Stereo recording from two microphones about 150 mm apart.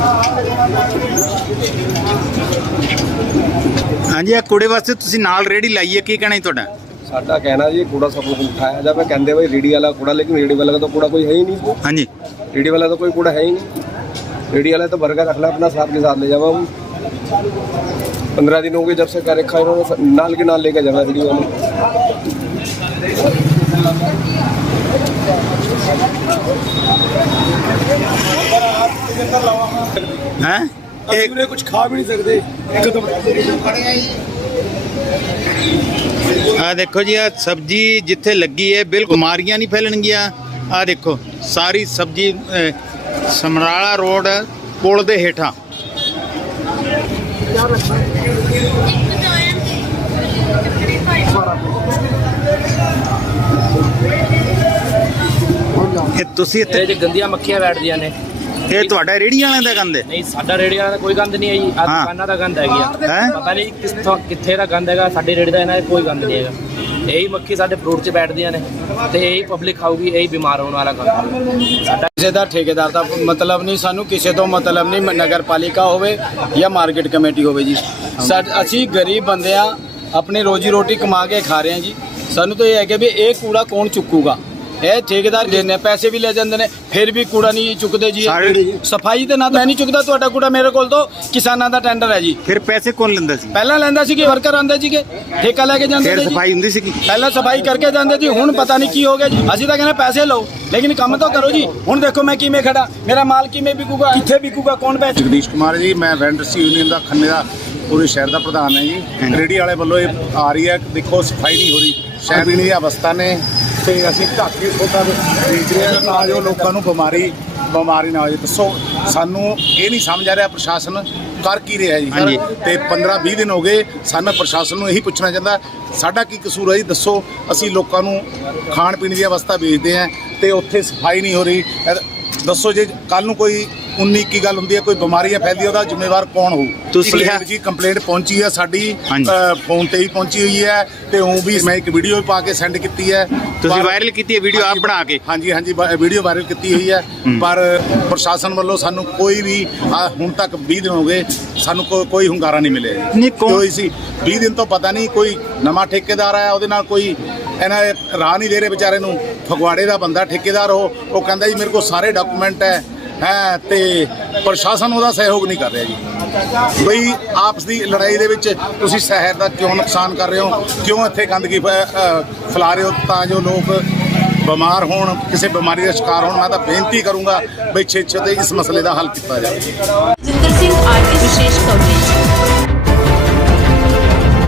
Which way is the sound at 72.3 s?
5° right (ahead or behind).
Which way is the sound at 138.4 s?
5° right (ahead or behind).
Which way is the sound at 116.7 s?
30° right (ahead or behind).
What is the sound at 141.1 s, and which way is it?
Speech, 15° right (ahead or behind).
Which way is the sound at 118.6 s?
5° right (ahead or behind).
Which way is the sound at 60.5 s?
5° right (ahead or behind).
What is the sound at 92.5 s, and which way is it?
Speech, 15° right (ahead or behind).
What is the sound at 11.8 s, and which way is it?
A man's voice, 15° right (ahead or behind).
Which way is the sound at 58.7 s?
20° right (ahead or behind).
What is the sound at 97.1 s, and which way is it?
A man's voice, centre (ahead or behind).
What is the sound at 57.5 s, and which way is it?
Speech, 5° left (ahead or behind).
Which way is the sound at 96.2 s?
25° right (ahead or behind).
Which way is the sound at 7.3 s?
Centre (ahead or behind).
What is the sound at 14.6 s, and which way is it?
Speech, 5° left (ahead or behind).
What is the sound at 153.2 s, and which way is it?
Speech, 10° right (ahead or behind).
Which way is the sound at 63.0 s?
20° right (ahead or behind).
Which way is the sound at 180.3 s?
Centre (ahead or behind).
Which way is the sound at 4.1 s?
15° right (ahead or behind).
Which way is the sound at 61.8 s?
20° right (ahead or behind).